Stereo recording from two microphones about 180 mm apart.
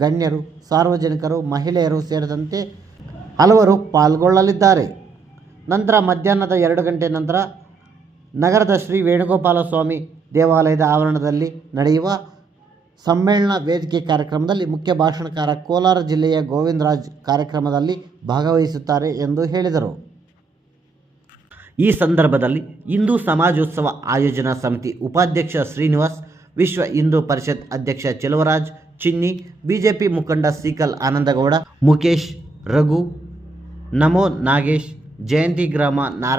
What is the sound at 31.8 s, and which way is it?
A man's voice, centre (ahead or behind).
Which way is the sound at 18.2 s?
25° right (ahead or behind).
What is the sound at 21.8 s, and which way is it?
Speech, 10° right (ahead or behind).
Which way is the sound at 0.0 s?
20° right (ahead or behind).